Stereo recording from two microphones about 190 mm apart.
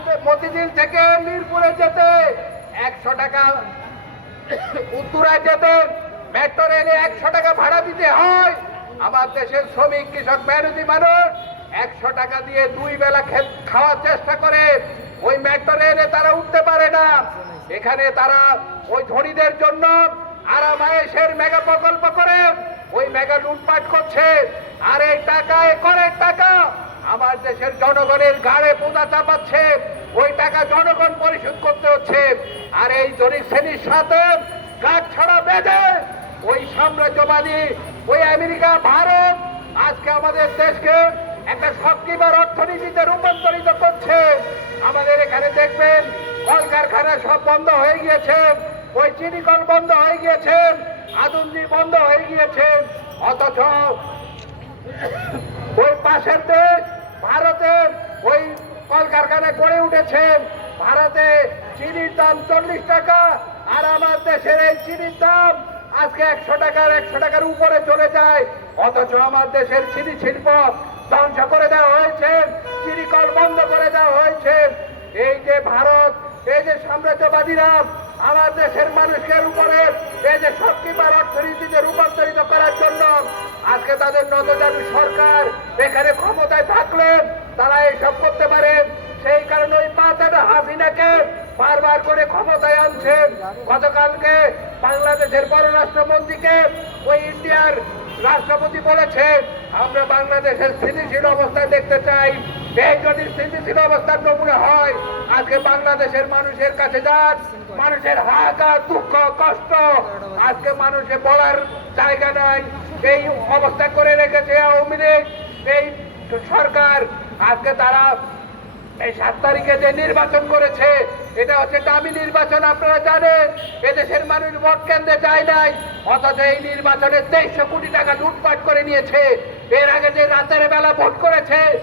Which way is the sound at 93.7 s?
55° right (ahead or behind).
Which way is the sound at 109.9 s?
55° right (ahead or behind).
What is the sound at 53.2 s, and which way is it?
A man's voice, 45° right (ahead or behind).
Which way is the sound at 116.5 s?
55° right (ahead or behind).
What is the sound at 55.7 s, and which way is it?
A man's voice, 55° right (ahead or behind).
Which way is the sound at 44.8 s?
55° right (ahead or behind).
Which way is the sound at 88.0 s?
55° right (ahead or behind).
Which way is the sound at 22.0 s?
60° right (ahead or behind).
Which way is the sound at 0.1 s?
55° right (ahead or behind).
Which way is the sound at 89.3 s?
50° right (ahead or behind).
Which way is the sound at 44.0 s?
60° right (ahead or behind).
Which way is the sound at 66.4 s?
55° right (ahead or behind).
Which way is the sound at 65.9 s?
55° right (ahead or behind).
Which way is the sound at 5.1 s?
60° right (ahead or behind).